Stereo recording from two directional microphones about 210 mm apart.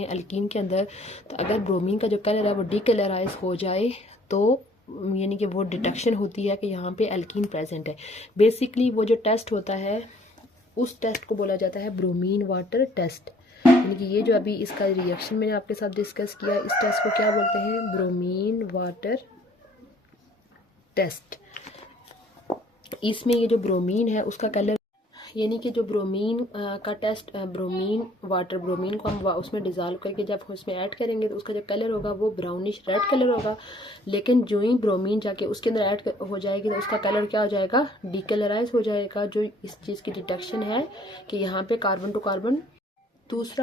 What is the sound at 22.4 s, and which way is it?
Speech, 25° left (ahead or behind).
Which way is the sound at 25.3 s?
20° left (ahead or behind).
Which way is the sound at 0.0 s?
30° left (ahead or behind).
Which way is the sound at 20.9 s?
45° left (ahead or behind).